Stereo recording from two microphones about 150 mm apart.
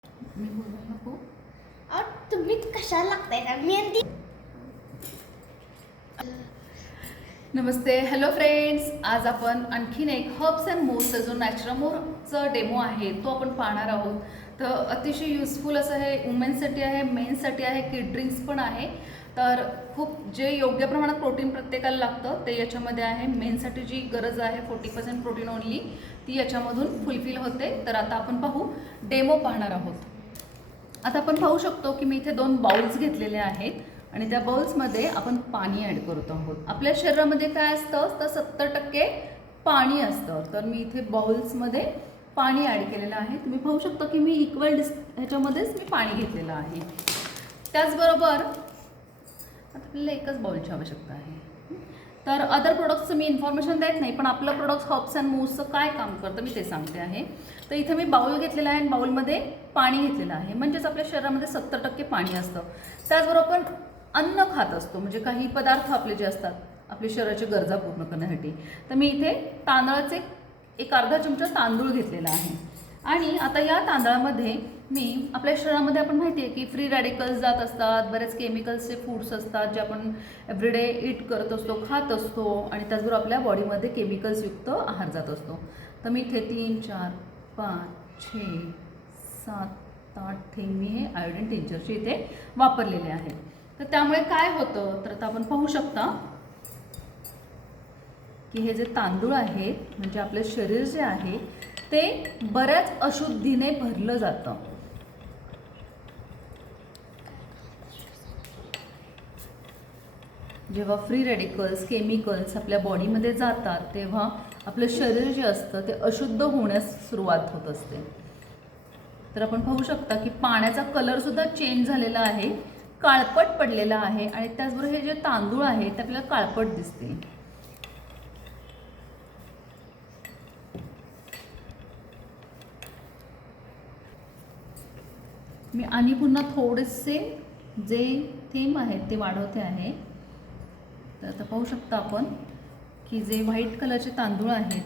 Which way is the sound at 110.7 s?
15° right (ahead or behind).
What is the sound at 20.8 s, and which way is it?
A woman's voice, 5° right (ahead or behind).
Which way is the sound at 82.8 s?
15° right (ahead or behind).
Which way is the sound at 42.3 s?
20° right (ahead or behind).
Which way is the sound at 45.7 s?
15° right (ahead or behind).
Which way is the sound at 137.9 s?
20° right (ahead or behind).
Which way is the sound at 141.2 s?
20° right (ahead or behind).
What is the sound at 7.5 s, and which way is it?
A woman's voice, centre (ahead or behind).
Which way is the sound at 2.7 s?
35° left (ahead or behind).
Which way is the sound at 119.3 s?
15° right (ahead or behind).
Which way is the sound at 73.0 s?
5° right (ahead or behind).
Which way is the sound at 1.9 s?
40° left (ahead or behind).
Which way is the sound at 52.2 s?
10° right (ahead or behind).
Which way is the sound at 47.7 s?
Centre (ahead or behind).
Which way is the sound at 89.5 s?
15° right (ahead or behind).